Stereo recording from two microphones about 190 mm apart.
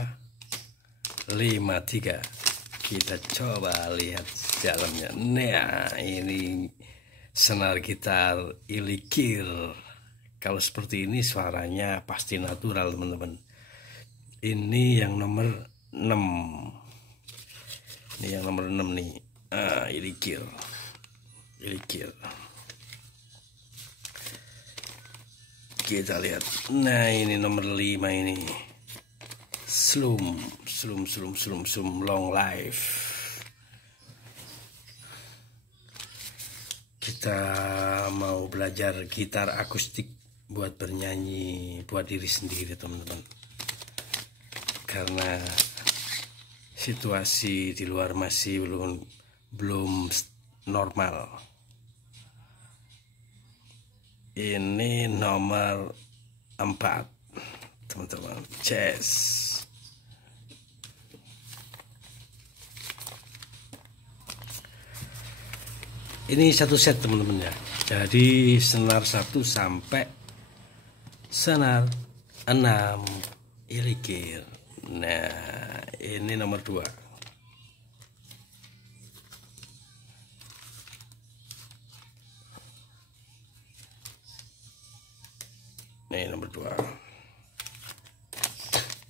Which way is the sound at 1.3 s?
55° left (ahead or behind).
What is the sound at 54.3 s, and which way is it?
Speech, 50° left (ahead or behind).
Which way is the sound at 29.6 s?
55° left (ahead or behind).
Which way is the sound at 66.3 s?
55° left (ahead or behind).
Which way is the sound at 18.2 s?
55° left (ahead or behind).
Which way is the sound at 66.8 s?
60° left (ahead or behind).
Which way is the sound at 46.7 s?
55° left (ahead or behind).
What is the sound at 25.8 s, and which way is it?
Speech, 55° left (ahead or behind).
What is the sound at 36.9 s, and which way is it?
Speech, 60° left (ahead or behind).